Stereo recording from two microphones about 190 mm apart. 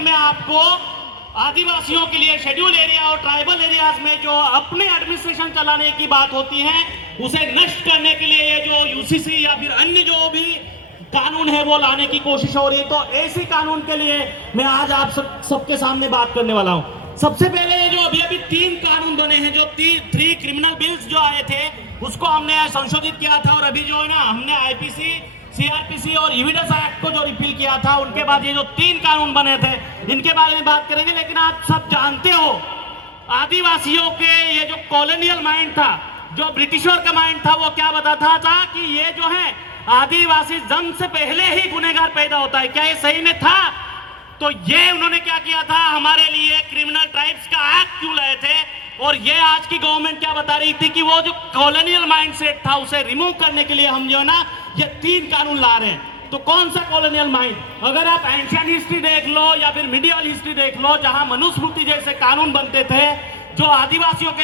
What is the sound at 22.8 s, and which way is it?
Music, 20° left (ahead or behind).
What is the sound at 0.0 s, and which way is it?
A man's voice, 20° left (ahead or behind).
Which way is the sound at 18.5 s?
50° right (ahead or behind).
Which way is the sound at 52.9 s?
10° left (ahead or behind).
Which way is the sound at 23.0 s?
50° left (ahead or behind).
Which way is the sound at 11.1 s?
35° left (ahead or behind).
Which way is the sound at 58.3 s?
10° left (ahead or behind).